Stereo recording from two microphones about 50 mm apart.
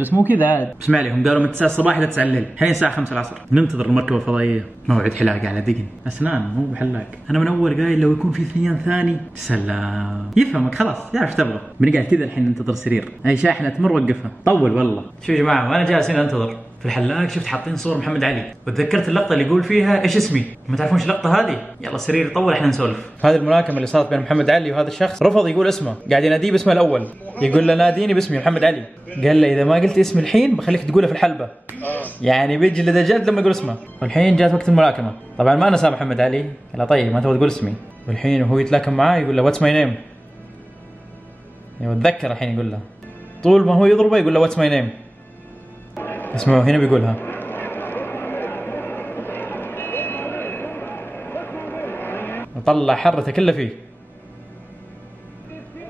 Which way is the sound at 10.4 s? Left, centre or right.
Right.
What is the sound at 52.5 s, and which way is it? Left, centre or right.
A man's voice, centre.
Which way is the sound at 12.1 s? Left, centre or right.
Centre.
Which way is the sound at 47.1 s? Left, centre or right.
Left.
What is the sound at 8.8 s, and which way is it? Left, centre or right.
Speech, right.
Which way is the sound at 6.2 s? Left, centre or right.
Right.